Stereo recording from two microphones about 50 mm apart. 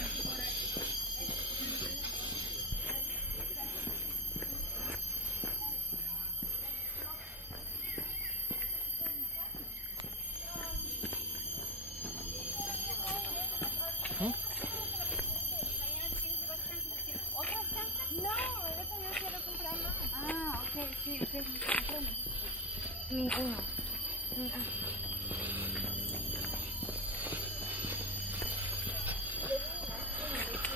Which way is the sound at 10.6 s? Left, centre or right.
Left.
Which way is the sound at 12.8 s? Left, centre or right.
Left.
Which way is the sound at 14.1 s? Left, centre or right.
Right.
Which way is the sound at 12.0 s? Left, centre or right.
Left.